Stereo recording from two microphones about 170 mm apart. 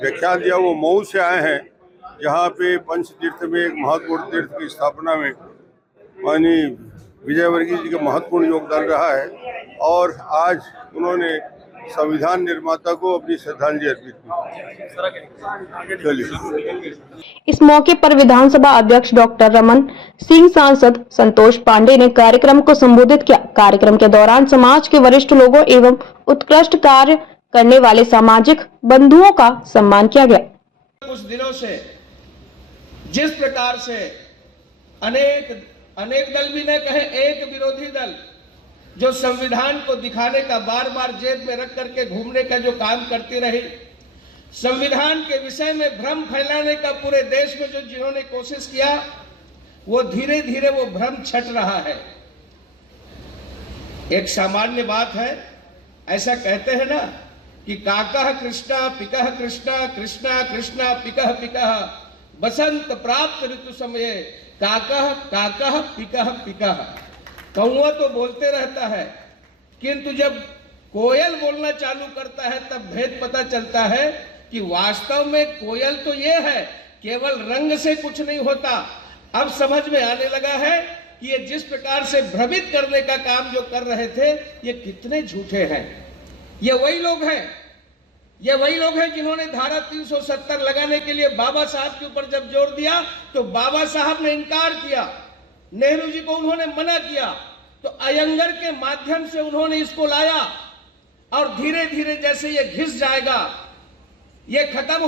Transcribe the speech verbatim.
व्याख्यान दिया वो मऊ से आए हैं, जहाँ पे पंच तीर्थ में एक महत्वपूर्ण तीर्थ की स्थापना में माननीय विजय वर्गीय जी का महत्वपूर्ण योगदान रहा है और आज उन्होंने संविधान निर्माता को अपनी श्रद्धांजलि अर्पित की। इस मौके पर विधानसभा अध्यक्ष डॉक्टर रमन सिंह, सांसद संतोष पांडे ने कार्यक्रम को संबोधित किया। कार्यक्रम के दौरान समाज के वरिष्ठ लोगों एवं उत्कृष्ट कार्य करने वाले सामाजिक बंधुओं का सम्मान किया गया। कुछ दिनों से जिस प्रकार से अनेक अनेक दल भी न कहे, एक विरोधी दल जो संविधान को दिखाने का बार बार जेब में रख करके घूमने का जो काम करती रही, संविधान के विषय में भ्रम फैलाने का पूरे देश में जो जिन्होंने कोशिश किया, वो धीरे धीरे वो भ्रम छट रहा है। एक सामान्य बात है, ऐसा कहते हैं ना कि काकः कृष्णा पिकः कृष्णा कृष्णा कृष्णा पिकः पिकः बसंत प्राप्त ऋतु समय काकः काकः पिकः पिकः। कौवा तो बोलते रहता है, किंतु जब कोयल बोलना चालू करता है तब भेद पता चलता है कि वास्तव में कोयल तो ये है, केवल रंग से कुछ नहीं होता। अब समझ में आने लगा है कि ये जिस प्रकार से भ्रमित करने का काम जो कर रहे थे, ये कितने झूठे हैं। ये वही लोग हैं ये वही लोग हैं जिन्होंने धारा तीन सौ सत्तर लगाने के लिए बाबा साहब के ऊपर जब जोर दिया तो बाबा साहब ने इनकार किया, नेहरू जी को उन्होंने मना किया, तो अयंगर के माध्यम से उन्होंने इसको लाया और धीरे धीरे जैसे ये घिस जाएगा, ये खत्म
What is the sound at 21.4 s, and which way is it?
Speech, 25° left (ahead or behind).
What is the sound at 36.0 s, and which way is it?
A man's voice, 55° left (ahead or behind).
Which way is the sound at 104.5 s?
55° left (ahead or behind).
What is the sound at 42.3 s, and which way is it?
A man's voice, 55° left (ahead or behind).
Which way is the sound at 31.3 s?
50° left (ahead or behind).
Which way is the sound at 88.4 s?
55° left (ahead or behind).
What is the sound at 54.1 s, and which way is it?
A man's voice, 55° left (ahead or behind).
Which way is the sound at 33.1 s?
50° left (ahead or behind).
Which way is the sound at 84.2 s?
55° left (ahead or behind).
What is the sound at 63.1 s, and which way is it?
A man's voice, 55° left (ahead or behind).